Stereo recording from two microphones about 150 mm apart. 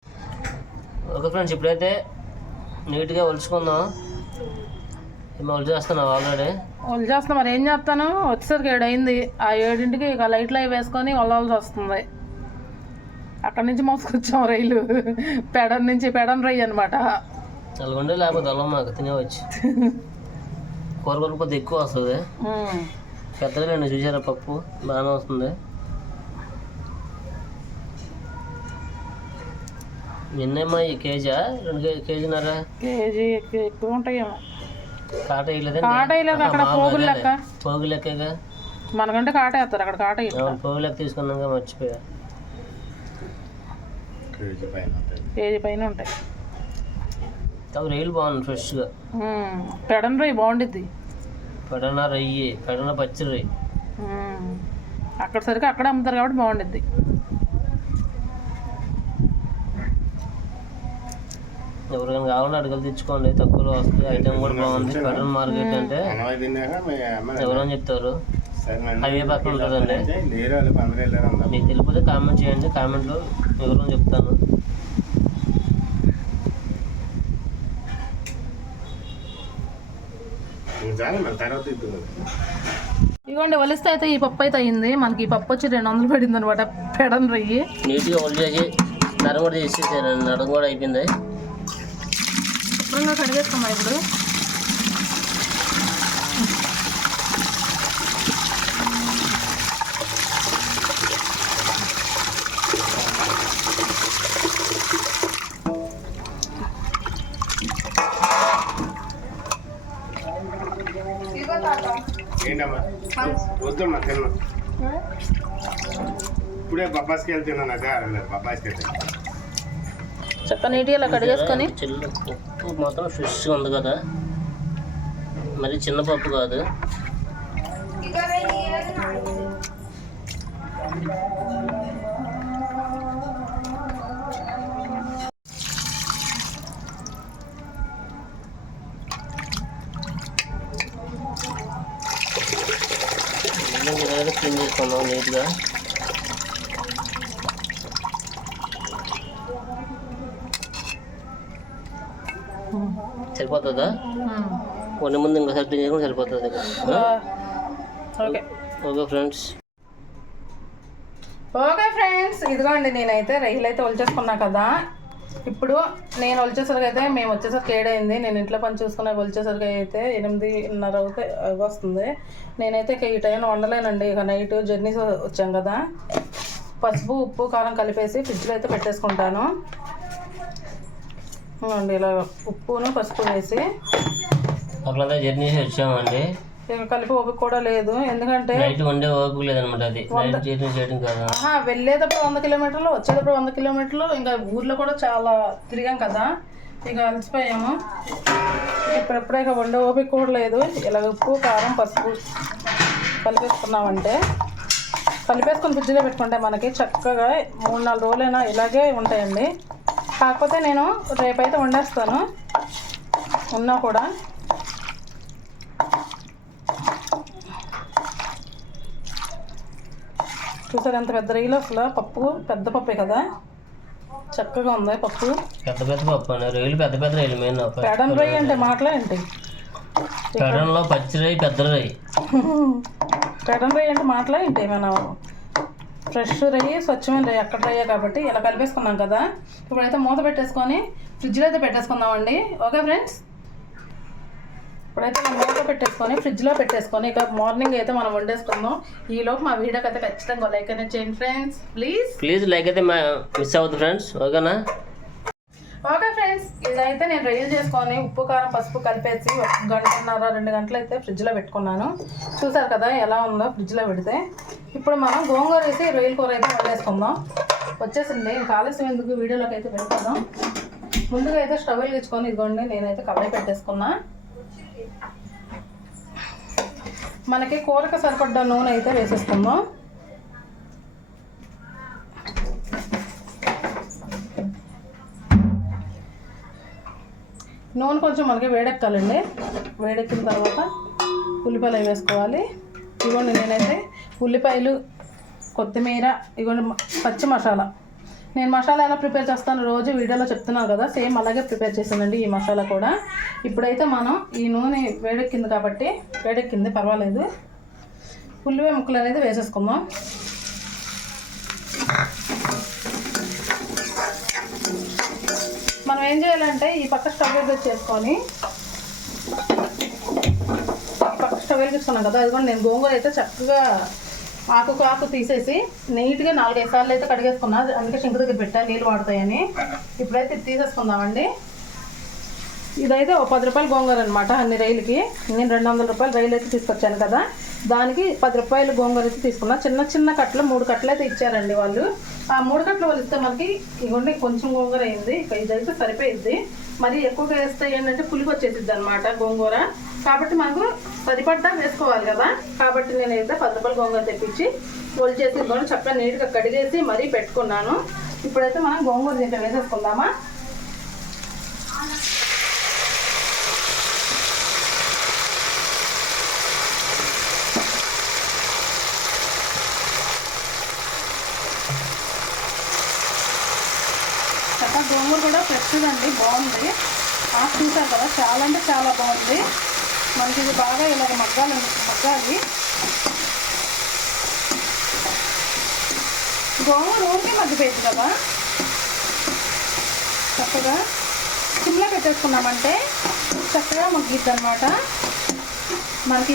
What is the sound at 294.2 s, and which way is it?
A woman's voice, 45° left (ahead or behind).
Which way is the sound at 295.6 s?
25° left (ahead or behind).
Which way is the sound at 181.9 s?
15° left (ahead or behind).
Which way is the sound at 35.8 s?
Centre (ahead or behind).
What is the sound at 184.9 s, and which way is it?
A woman's voice, 10° left (ahead or behind).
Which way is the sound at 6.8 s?
15° right (ahead or behind).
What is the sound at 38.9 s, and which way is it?
Speech, 5° right (ahead or behind).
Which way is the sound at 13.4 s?
10° right (ahead or behind).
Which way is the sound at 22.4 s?
15° right (ahead or behind).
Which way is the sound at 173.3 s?
30° left (ahead or behind).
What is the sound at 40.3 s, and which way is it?
Speech, 25° left (ahead or behind).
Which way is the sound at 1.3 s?
25° left (ahead or behind).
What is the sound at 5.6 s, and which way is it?
Speech, 25° left (ahead or behind).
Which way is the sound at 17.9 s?
25° left (ahead or behind).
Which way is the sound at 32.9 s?
10° right (ahead or behind).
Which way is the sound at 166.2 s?
20° left (ahead or behind).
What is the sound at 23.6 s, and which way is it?
Speech, 15° left (ahead or behind).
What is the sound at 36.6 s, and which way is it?
Speech, 25° left (ahead or behind).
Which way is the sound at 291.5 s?
55° left (ahead or behind).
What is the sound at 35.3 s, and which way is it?
Speech, 25° left (ahead or behind).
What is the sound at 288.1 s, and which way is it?
A woman's voice, 45° left (ahead or behind).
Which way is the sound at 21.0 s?
15° left (ahead or behind).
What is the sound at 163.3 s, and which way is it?
A woman's voice, 15° left (ahead or behind).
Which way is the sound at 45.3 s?
5° right (ahead or behind).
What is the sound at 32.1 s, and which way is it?
Speech, 25° left (ahead or behind).